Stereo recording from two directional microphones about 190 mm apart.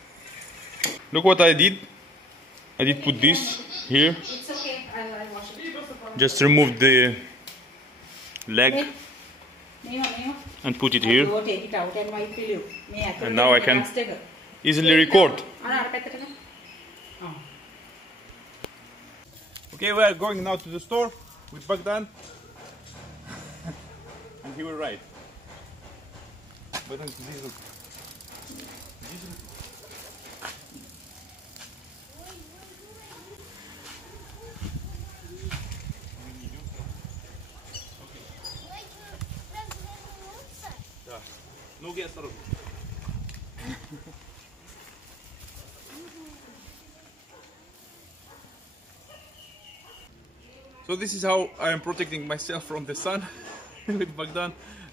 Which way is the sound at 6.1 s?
15° right (ahead or behind).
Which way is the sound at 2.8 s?
10° right (ahead or behind).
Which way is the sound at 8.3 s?
10° right (ahead or behind).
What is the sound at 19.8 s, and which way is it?
A man's voice, 10° right (ahead or behind).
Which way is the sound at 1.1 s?
5° right (ahead or behind).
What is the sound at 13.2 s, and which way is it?
A man's voice, 15° right (ahead or behind).